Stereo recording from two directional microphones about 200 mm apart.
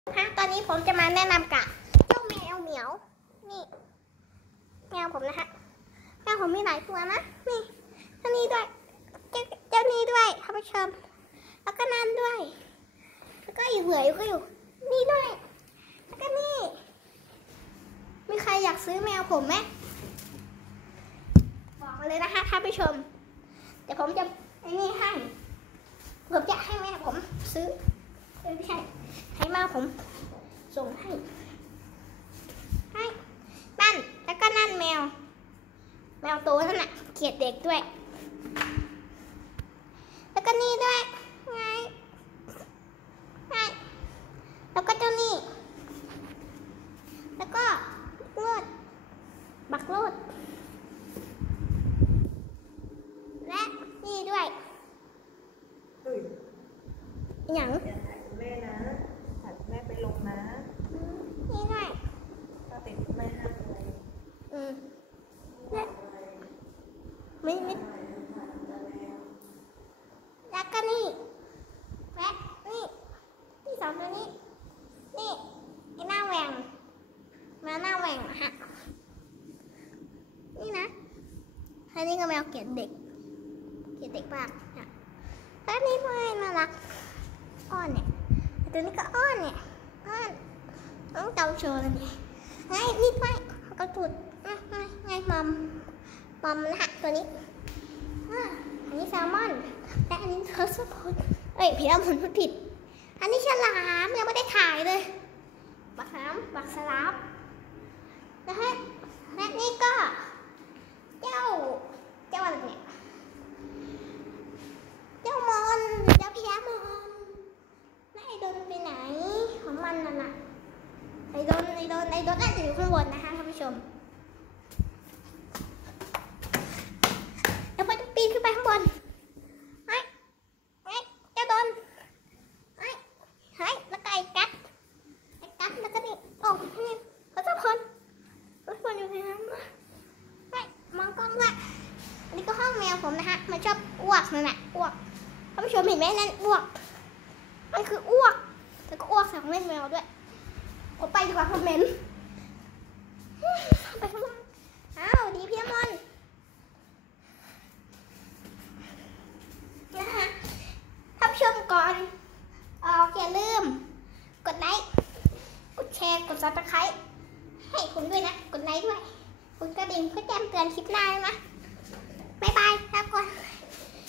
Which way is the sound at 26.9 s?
5° right (ahead or behind).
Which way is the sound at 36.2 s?
5° right (ahead or behind).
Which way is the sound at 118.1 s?
30° right (ahead or behind).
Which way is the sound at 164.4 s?
10° right (ahead or behind).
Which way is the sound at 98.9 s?
15° right (ahead or behind).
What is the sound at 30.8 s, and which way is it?
A child's voice, 25° right (ahead or behind).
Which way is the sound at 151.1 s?
10° left (ahead or behind).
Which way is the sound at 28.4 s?
35° right (ahead or behind).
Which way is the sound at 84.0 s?
5° right (ahead or behind).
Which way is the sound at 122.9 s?
10° right (ahead or behind).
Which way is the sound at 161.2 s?
15° right (ahead or behind).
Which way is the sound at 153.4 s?
20° left (ahead or behind).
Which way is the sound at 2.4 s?
10° right (ahead or behind).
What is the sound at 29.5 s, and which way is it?
Speech, centre (ahead or behind).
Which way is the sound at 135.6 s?
20° left (ahead or behind).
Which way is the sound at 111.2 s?
10° right (ahead or behind).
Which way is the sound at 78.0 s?
20° left (ahead or behind).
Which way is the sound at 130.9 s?
Centre (ahead or behind).